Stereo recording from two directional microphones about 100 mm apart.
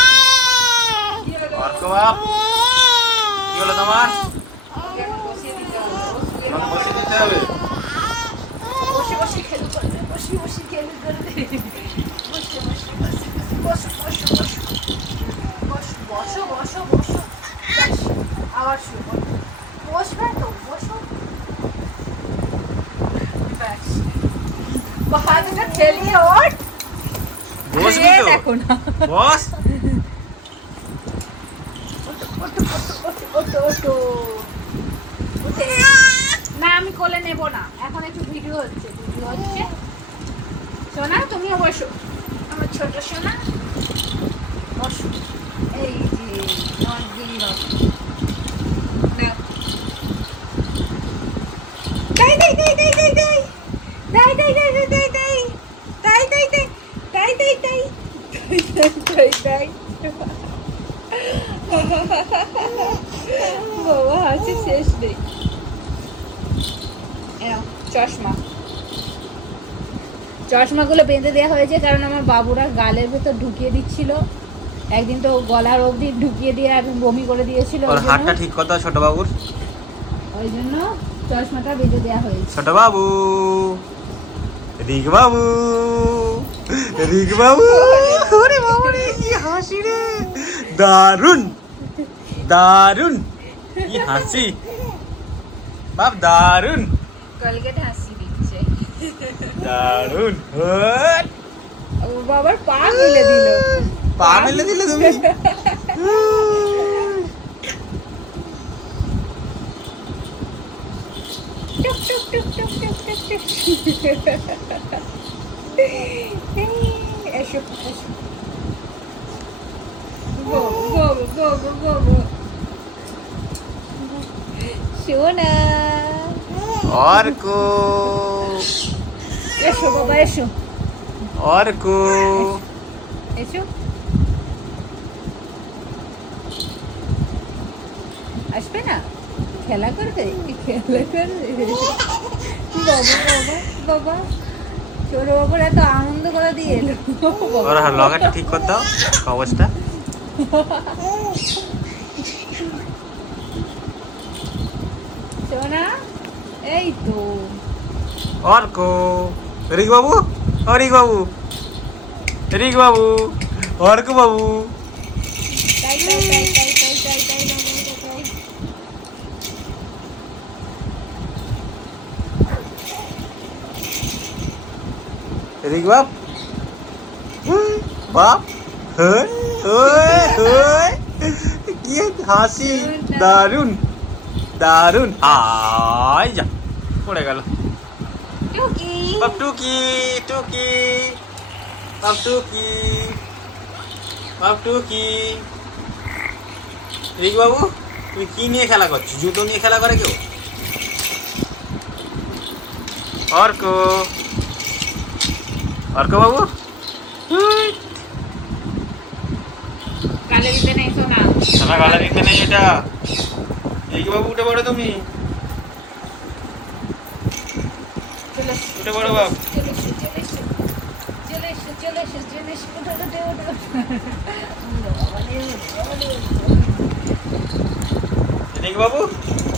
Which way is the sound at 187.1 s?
10° right (ahead or behind).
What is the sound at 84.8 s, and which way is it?
Speech, 30° right (ahead or behind).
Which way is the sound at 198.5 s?
40° left (ahead or behind).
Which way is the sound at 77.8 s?
30° right (ahead or behind).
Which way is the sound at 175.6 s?
30° right (ahead or behind).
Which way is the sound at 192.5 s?
30° left (ahead or behind).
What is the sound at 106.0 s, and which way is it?
Baby cry, 35° right (ahead or behind).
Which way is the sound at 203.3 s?
5° left (ahead or behind).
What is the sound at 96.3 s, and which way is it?
Speech, 20° right (ahead or behind).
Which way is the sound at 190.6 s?
15° left (ahead or behind).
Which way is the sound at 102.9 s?
35° right (ahead or behind).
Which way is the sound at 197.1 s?
55° left (ahead or behind).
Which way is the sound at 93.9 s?
70° right (ahead or behind).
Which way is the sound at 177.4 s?
35° right (ahead or behind).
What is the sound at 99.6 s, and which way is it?
Speech, 15° right (ahead or behind).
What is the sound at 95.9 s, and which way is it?
Speech, 40° right (ahead or behind).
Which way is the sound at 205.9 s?
20° right (ahead or behind).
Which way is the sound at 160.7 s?
30° right (ahead or behind).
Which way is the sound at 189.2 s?
Centre (ahead or behind).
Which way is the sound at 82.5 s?
30° right (ahead or behind).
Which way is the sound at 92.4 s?
40° right (ahead or behind).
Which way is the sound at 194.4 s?
45° left (ahead or behind).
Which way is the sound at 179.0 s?
35° right (ahead or behind).